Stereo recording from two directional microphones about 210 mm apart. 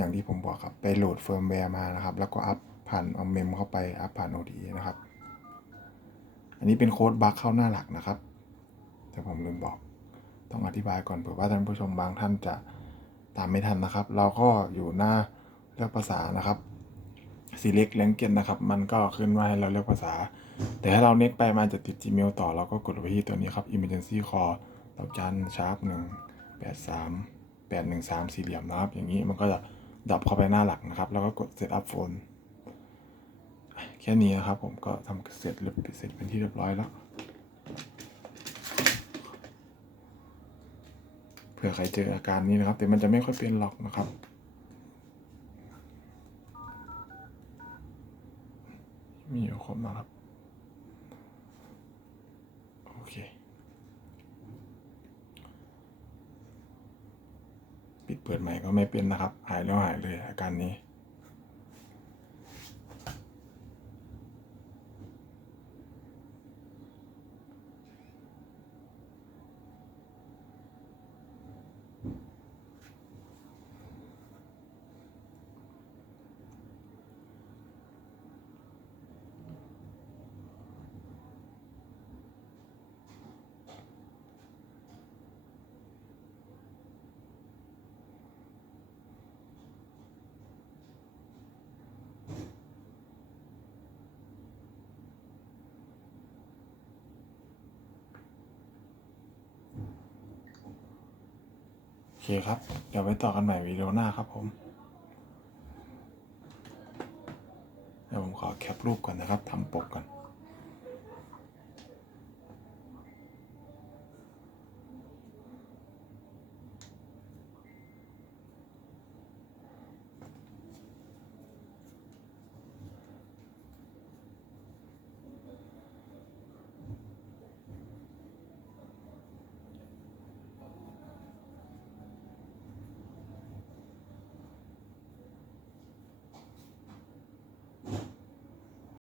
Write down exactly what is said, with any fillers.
อย่างที่ผมบอกครับไปโหลดเฟิร์มแวร์มานะครับแล้วก็อัพผ่านเอาเมมเข้าไปอัพผ่าน โอ ดี อี นะครับอันนี้เป็นโค้ดบั๊กเข้าหน้าหลักนะครับแต่ผมลืมบอกต้องอธิบายก่อนเผื่อว่าท่านผู้ชมบางท่านจะตามไม่ทันนะครับเราก็อยู่หน้าเลือกภาษานะครับ select language นะครับมันก็ขึ้นว่าให้เราเลือกภาษาแต่ถ้าเราเน็กไปมาจะติด Gmail ต่อเราก็กดไปที่ตัวนี้ครับ emergency call ดอกจันชาร์ปหนึ่งแปดสามแปดหนึ่งสามสี่เหลี่ยมนะครับอย่างนี้มันก็จะดับเข้าไปหน้าหลักนะครับแล้วก็กด set up phone แค่นี้นะครับผมก็ทำเสร็จเรียบเสร็จเป็นที่เรียบร้อยแล้วเผื่อใครเจออาการนี้นะครับแต่มันจะไม่ค่อยเป็นหรอกนะครับมีอยู่ครบนะครับโอเคปิดเปิดใหม่ก็ไม่เป็นนะครับหายแล้วหายเลยอาการนี้โอเคครับเดี๋ยวไปต่อกันใหม่วิดีโอหน้าครับผมเดี๋ยวผมขอแคปรูปก่อนนะครับทำปกก่อน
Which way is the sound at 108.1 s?
30° left (ahead or behind).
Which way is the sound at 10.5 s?
40° left (ahead or behind).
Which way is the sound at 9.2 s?
40° left (ahead or behind).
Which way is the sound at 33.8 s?
35° left (ahead or behind).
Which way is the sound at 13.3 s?
40° left (ahead or behind).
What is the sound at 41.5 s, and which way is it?
Speech, 45° left (ahead or behind).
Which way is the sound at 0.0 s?
35° left (ahead or behind).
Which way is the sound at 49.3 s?
25° left (ahead or behind).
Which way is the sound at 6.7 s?
35° left (ahead or behind).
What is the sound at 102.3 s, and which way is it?
Speech, 30° left (ahead or behind).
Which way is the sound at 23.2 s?
35° left (ahead or behind).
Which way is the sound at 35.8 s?
40° left (ahead or behind).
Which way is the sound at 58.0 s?
35° left (ahead or behind).